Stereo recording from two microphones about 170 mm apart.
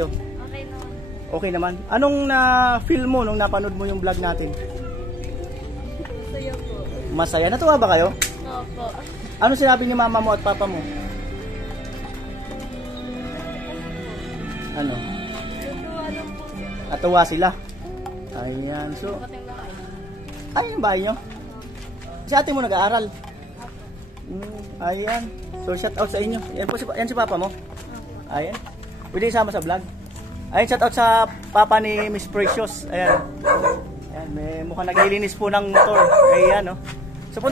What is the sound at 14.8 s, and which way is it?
Music, 25° right (ahead or behind).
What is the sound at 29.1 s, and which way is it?
A woman's voice, 20° right (ahead or behind).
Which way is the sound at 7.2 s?
25° right (ahead or behind).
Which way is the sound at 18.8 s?
20° right (ahead or behind).